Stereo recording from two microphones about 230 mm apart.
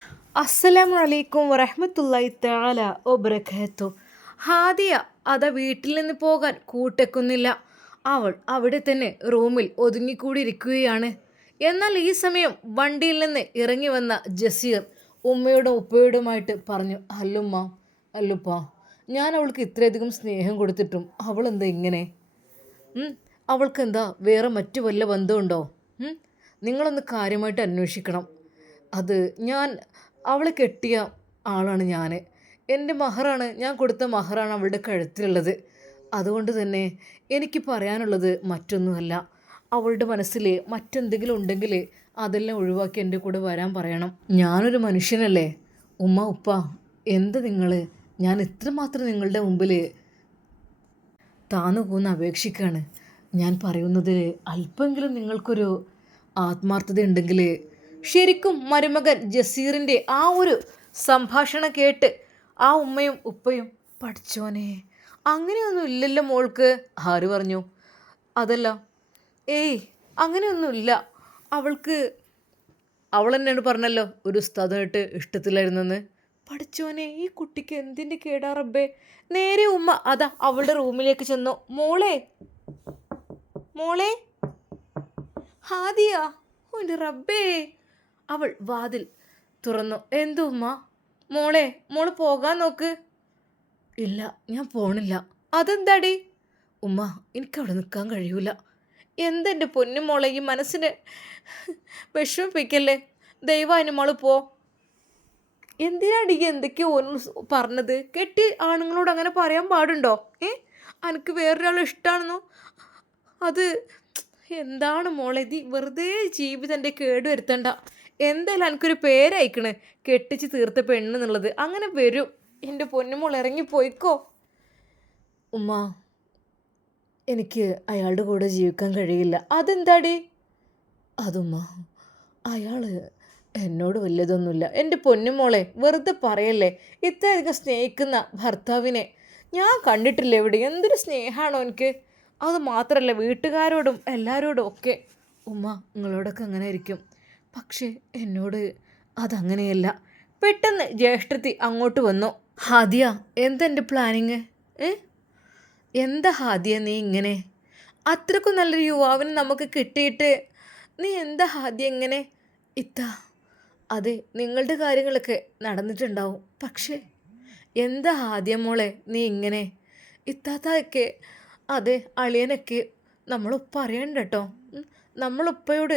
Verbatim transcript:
അസ്സലാമു അലൈക്കും വറഹ്മത്തുള്ളാഹി തആല വബറകാതുഹു. ഹാദിയ അതാ വീട്ടിൽ നിന്ന് പോകാൻ കൂട്ടക്കുന്നില്ല. അവൾ അവിടെ തന്നെ റൂമിൽ ഒതുങ്ങിക്കൂടിയിരിക്കുകയാണ്. എന്നാൽ ഈ സമയം വണ്ടിയിൽ നിന്ന് ഇറങ്ങി വന്ന ജസീർ ഉമ്മയോടും ഉപ്പയോടുമായിട്ട് പറഞ്ഞു, അല്ലുമ്മ അല്ലുപ്പ, ഞാൻ അവൾക്ക് ഇത്രയധികം സ്നേഹം കൊടുത്തിട്ടും അവളെന്താ ഇങ്ങനെ? അവൾക്കെന്താ വേറെ മറ്റു വല്ല ബന്ധമുണ്ടോ? നിങ്ങളൊന്ന് കാര്യമായിട്ട് അന്വേഷിക്കണം. അത് ഞാൻ അവളെ കെട്ടിയ ആളാണ്, ഞാൻ എൻ്റെ മഹറാണ്, ഞാൻ കൊടുത്ത മഹറാണ് അവളുടെ കഴുത്തിലുള്ളത്. അതുകൊണ്ട് തന്നെ എനിക്ക് പറയാനുള്ളത് മറ്റൊന്നുമല്ല. അവളുടെ മനസ്സിൽ മറ്റെന്തെങ്കിലും ഉണ്ടെങ്കിൽ അതെല്ലാം ഒഴിവാക്കി എൻ്റെ കൂടെ വരാൻ പറയണം. ഞാനൊരു മനുഷ്യനല്ലേ ഉമ്മ ഉപ്പ, എന്ത് നിങ്ങൾ, ഞാൻ ഇത്രമാത്രം നിങ്ങളുടെ മുമ്പിൽ താന്നു പോകുന്ന അപേക്ഷിക്കുകയാണ്. ഞാൻ പറയുന്നതിൽ അല്പമെങ്കിലും നിങ്ങൾക്കൊരു ആത്മാർത്ഥത ഉണ്ടെങ്കിൽ. ശരിക്കും മരുമകൻ ജസീറിൻ്റെ ആ ഒരു സംഭാഷണം കേട്ട് ആ ഉമ്മയും ഉപ്പയും, പഠിച്ചോനെ അങ്ങനെയൊന്നും ഇല്ലല്ലോ മോൾക്ക്. ആര് പറഞ്ഞു? അതല്ല, ഏയ് അങ്ങനെയൊന്നുമില്ല. അവൾക്ക് അവൾ തന്നെയാണ് പറഞ്ഞല്ലോ ഒരു ഉസ്താദായിട്ട് ഇഷ്ടത്തിലായിരുന്നെന്ന്. പഠിച്ചോനെ ഈ കുട്ടിക്ക് എന്തിൻ്റെ കേടാ റബ്ബേ. നേരെ ഉമ്മ അതാ അവളുടെ റൂമിലേക്ക് ചെന്നു. മോളെ മോളെ ഹാദിയ, ഓൻ്റെ റബ്ബേ. അവൾ വാതിൽ തുറന്നു. എന്തോ ഉമ്മ? മോളെ മോള് പോകാൻ നോക്ക്. ഇല്ല ഞാൻ പോണില്ല. അതെന്താടി? ഉമ്മ എനിക്കവിടെ നിൽക്കാൻ കഴിയൂല. എന്തെൻ്റെ പൊന്നു മോളെ, ഈ മനസ്സിനെ വിഷമിപ്പിക്കല്ലേ, ദയവായി മോള് പോ. എന്തിനാടി എന്തൊക്കെയോ ഓരോ പറഞ്ഞത്? കെട്ടി ആണുങ്ങളോട് അങ്ങനെ പറയാൻ പാടുണ്ടോ? ഏ എനിക്ക് വേറൊരാൾ ഇഷ്ടമാണെന്നോ? അത് എന്താണ് മോളെ, ഇത് വെറുതെ ജീവിതം കേടുവരുത്തണ്ട. എന്തായാലും എനിക്കൊരു പേരയക്കണ്, കെട്ടിച്ച് തീർത്ത പെണ്ണെന്നുള്ളത്. അങ്ങനെ വരും. എൻ്റെ പൊന്നുമോൾ ഇറങ്ങിപ്പോയിക്കോ. ഉമ്മ എനിക്ക് അയാളുടെ കൂടെ ജീവിക്കാൻ കഴിയില്ല. അതെന്താടി? അതുമ്മ അയാൾ എന്നോട് വലിയതൊന്നുമില്ല. എൻ്റെ പൊന്നുമോളെ വെറുതെ പറയല്ലേ. ഇത്രയധികം സ്നേഹിക്കുന്ന ഭർത്താവിനെ ഞാൻ കണ്ടിട്ടില്ല എവിടെ. എന്തൊരു സ്നേഹമാണോ എനിക്ക്. അത് മാത്രമല്ല വീട്ടുകാരോടും എല്ലാവരോടും ഒക്കെ. ഉമ്മ നിങ്ങളോടൊക്കെ അങ്ങനെ ആയിരിക്കും, പക്ഷേ എന്നോട് അതങ്ങനെയല്ല. പെട്ടെന്ന് ജ്യേഷ്ഠത്തി അങ്ങോട്ട് വന്നു. ഹാദിയ എന്തെൻ്റെ പ്ലാനിങ്? ഏ എന്താ ഹാദിയ നീ ഇങ്ങനെ? അത്രക്കും നല്ലൊരു യുവാവിനെ നമുക്ക് കിട്ടിയിട്ട് നീ എന്താ ഹാദിയ ഇങ്ങനെ? ഇത്താ അതെ നിങ്ങളുടെ കാര്യങ്ങളൊക്കെ നടന്നിട്ടുണ്ടാവും, പക്ഷേ എന്താ ഹാദിയ മോളെ നീ ഇങ്ങനെ? ഇത്താത്തൊക്കെ അതെ അളിയനൊക്കെ നമ്മളുപ്പ അറിയണ്ട കേട്ടോ. നമ്മളുപ്പയോട്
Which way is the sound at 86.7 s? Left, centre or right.
Centre.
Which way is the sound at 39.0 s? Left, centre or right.
Centre.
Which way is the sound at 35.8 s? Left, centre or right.
Centre.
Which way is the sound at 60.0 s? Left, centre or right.
Centre.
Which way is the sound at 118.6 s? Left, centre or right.
Centre.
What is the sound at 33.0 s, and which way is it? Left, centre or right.
Speech, centre.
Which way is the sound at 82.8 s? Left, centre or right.
Centre.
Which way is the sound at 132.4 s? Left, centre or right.
Centre.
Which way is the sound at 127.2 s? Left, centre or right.
Centre.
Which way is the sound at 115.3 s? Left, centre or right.
Centre.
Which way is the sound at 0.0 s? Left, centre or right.
Centre.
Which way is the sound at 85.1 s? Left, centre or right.
Centre.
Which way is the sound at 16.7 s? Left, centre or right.
Left.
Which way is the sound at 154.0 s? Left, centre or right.
Centre.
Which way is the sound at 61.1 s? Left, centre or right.
Centre.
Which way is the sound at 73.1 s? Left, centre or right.
Centre.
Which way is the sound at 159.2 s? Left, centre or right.
Centre.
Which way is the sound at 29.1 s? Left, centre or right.
Centre.